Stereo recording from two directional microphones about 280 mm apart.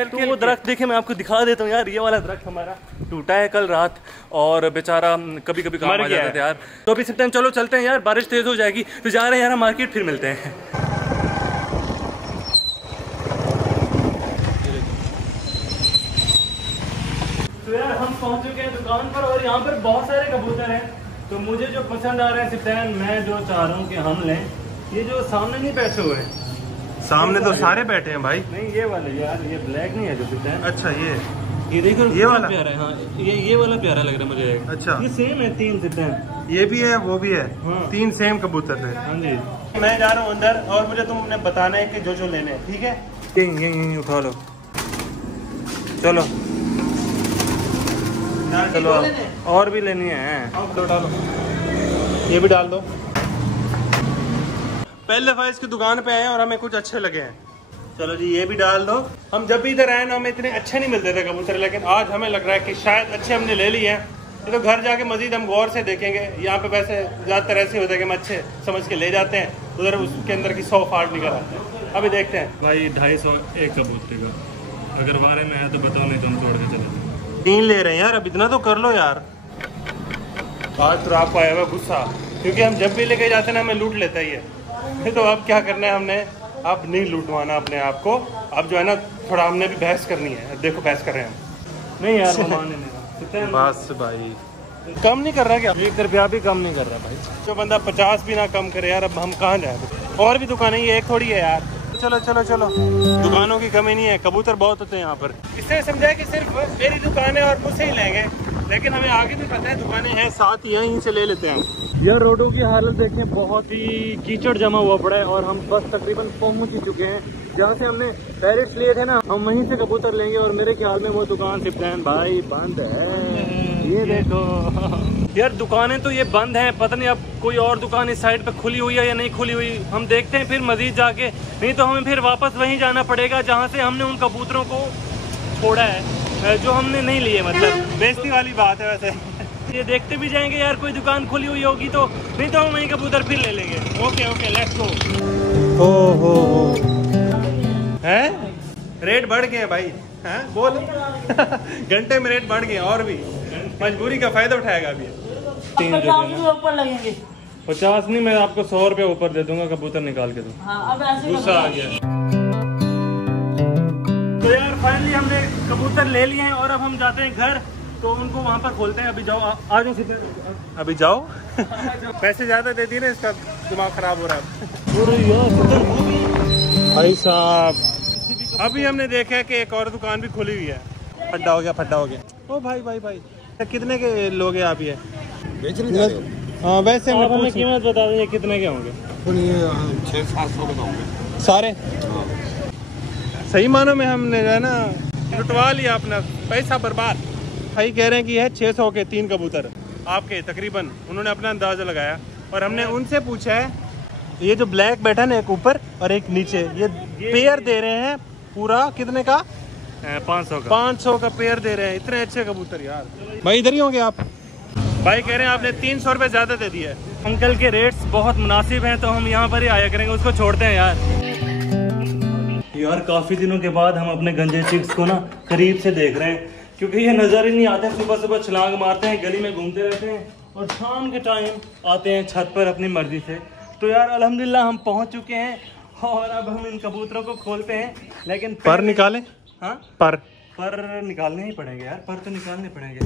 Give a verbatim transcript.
तो वो दरख्त देखे मैं आपको दिखा देता हूँ यार, ये वाला दरख्त हमारा टूटा है कल रात और बेचारा कभी कभी काम आ जाता है यार। तो अभी टाइम चलो चलते हैं यार, बारिश तेज हो जाएगी तो जा रहे हैं यार मार्केट, फिर मिलते हैं। तो यार हम पहुंच चुके हैं दुकान पर और यहाँ पर बहुत सारे कबूतर हैं, तो मुझे जो पसंद आ रहे हैं सिप्तान, मैं जो चाह रहा हूँ कि हम लें, ये जो सामने नहीं बैठे हुए हैं, सामने तो सारे बैठे हैं भाई। नहीं ये वाले यार, ये ब्लैक नहीं है जो सिप्तान। अच्छा ये ये देखो ये वाला प्यारा है। हाँ ये ये वाला प्यारा लग रहा है मुझे। अच्छा ये सेम है, तीन सिप्तान, ये भी है वो भी है। हाँ। तीन सेम कबूतर है। हाँ जी मैं जा रहा हूँ अंदर और मुझे तुमने बताना है कि जो जो लेने हैं, ठीक है? ये उठा लो, चलो चलो और भी लेनी है तो डालो, ये भी डाल दो। पहले दफा इसकी दुकान पे आए और हमें कुछ अच्छे लगे हैं। चलो जी ये भी डाल दो। हम जब भी इधर आए ना हमें इतने अच्छे नहीं मिलते थे कबूतर, लेकिन आज हमें लग रहा है कि शायद अच्छे हमने ले लिए हैं। ये तो घर जाके मजीद हम गौर से देखेंगे। यहाँ पे वैसे ज़्यादातर ऐसे होता है कि हम अच्छे समझ के ले जाते हैं, उधर उसके अंदर की सौ फाल्ट निकल आते हैं। अभी देखते हैं भाई। ढाई सौ एक कबूतर का, अगर बारे में है तो बताओ, नहीं तो हम छोड़ के चले। तीन ले रहे हैं यार, अब इतना तो कर लो यार। आज तो आपको आया हुआ गुस्सा, क्योंकि हम जब भी लेके जाते हैं ना हमें लूट लेता ही है। तो अब क्या करना है हमने, अब नहीं लूटवाना अपने आप को। अब जो है ना थोड़ा हमने भी बहस करनी है। देखो बहस कर रहे हैं हम। नहीं यार बस भाई कम नहीं कर रहा क्या? एक रुपया भी कम नहीं कर रहा भाई। जो बंदा पचास भी ना कम करे यार, अब हम कहाँ जाए? और भी दुकानें, ये एक थोड़ी है यार। चलो चलो चलो, दुकानों की कमी नहीं है, कबूतर बहुत होते हैं यहाँ पर। इससे समझा कि सिर्फ मेरी दुकान है और मुझसे ही लेंगे, लेकिन हमें आगे भी पता है दुकानें हैं साथ ही, यहीं से ले लेते हैं। यार रोडों की हालत देखें, बहुत ही कीचड़ जमा हुआ पड़ा है और हम बस तकरीबन पहुंच ही चुके हैं जहाँ से हमने पैरेट्स लिए थे ना। हम वहीं से कबूतर लेंगे और मेरे ख्याल में वो दुकान सिप्तान भाई बंद है। ये देखो यार दुकानें तो ये बंद हैं, पता नहीं अब कोई और दुकान इस साइड पे खुली हुई है या नहीं खुली हुई। हम देखते हैं फिर मजीद जाके, नहीं तो हमें फिर वापस वहीं जाना पड़ेगा जहाँ से हमने उन कबूतरों को छोड़ा है जो हमने नहीं लिए। मतलब बेइज्जती वाली बात है वैसे। ये देखते भी जाएंगे यार, कोई दुकान खुली हुई होगी तो, नहीं तो हम वहीं कबूतर फिर ले लेंगे। Okay okay let's go. हो हो हो हैं रेट बढ़ गए भाई। हैं बोल घंटे में रेट बढ़ गए और भी मजबूरी का फायदा उठाएगा अभी। तीन ऊपर लगेंगे। पचास नहीं, मैं आपको सौ रुपये ऊपर दे दूंगा, कबूतर निकाल के दूँ। गुस्सा आ गया। तो यार फाइनली हमने कबूतर ले लिए हैं और अब हम जाते हैं घर, तो उनको वहाँ पर खोलते हैं। अभी जाओ, आ जाओ सीधे, अभी जाओ। पैसे ज्यादा दे दिए ना, इसका दिमाग खराब हो रहा है भाई साहब। अभी हमने देखा कि एक और दुकान भी खुली हुई है। फड्डा हो गया फड्डा हो गया। ओ भाई भाई भाई कितने के लोग हैं आप? ये बेचने जा रहे हो? हाँ वैसे आप हमें कीमत बता देंगे कितने के होंगे? छः सात सौ के होंगे सारे। सही मानो में हमने जो है ना लुटवा लिया अपना पैसा बर्बाद। भाई कह रहे हैं कि है छः सौ के तीन कबूतर आपके तकरीबन, उन्होंने अपना अंदाज़ा लगाया। और हमने उनसे पूछा है, ये जो ब्लैक बैठा ना एक ऊपर और एक नीचे, ये पेयर दे रहे हैं पूरा कितने का? पाँच सौ का। पाँच सौ का पेयर दे रहे हैं। इतने अच्छे कबूतर यार। भाई इधर ही होंगे आप? भाई कह रहे हैं आपने तीन सौ रुपये ज़्यादा दे दिए। अंकल के रेट्स बहुत मुनासिब हैं, तो हम यहाँ पर ही आया करेंगे, उसको छोड़ते हैं यार। यार काफ़ी दिनों के बाद हम अपने गंजे चिक्स को ना करीब से देख रहे हैं, क्योंकि ये नज़र ही नहीं आते। सुबह सुबह छलांग मारते हैं, गली में घूमते रहते हैं और शाम के टाइम आते हैं छत पर अपनी मर्जी से। तो यार अल्हम्दुलिल्लाह हम पहुंच चुके हैं और अब हम इन कबूतरों को खोलते हैं। लेकिन पर निकालें? हाँ पर पर निकालने ही पड़ेंगे यार, पर तो निकालने पड़ेंगे।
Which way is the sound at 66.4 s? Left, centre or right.
Centre.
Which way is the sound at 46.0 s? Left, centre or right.
Centre.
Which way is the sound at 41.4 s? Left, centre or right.
Centre.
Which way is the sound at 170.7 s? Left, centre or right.
Centre.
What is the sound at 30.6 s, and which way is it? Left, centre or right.
Speech, centre.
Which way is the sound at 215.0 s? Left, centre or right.
Centre.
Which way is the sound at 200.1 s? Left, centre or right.
Centre.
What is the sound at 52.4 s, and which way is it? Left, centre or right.
Speech, centre.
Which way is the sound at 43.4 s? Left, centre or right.
Centre.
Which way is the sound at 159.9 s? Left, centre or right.
Centre.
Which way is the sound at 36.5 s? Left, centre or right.
Centre.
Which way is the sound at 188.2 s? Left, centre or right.
Centre.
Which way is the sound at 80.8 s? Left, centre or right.
Centre.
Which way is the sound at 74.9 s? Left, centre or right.
Right.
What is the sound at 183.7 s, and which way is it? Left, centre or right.
Speech, centre.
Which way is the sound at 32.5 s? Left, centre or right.
Centre.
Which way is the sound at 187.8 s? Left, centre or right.
Centre.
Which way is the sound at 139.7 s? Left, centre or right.
Centre.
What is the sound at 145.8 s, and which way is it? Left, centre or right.
Music, centre.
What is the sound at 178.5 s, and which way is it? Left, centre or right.
Speech, centre.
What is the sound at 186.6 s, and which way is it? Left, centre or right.
Speech, right.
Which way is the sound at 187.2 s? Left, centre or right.
Right.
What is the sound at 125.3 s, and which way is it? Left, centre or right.
Speech, centre.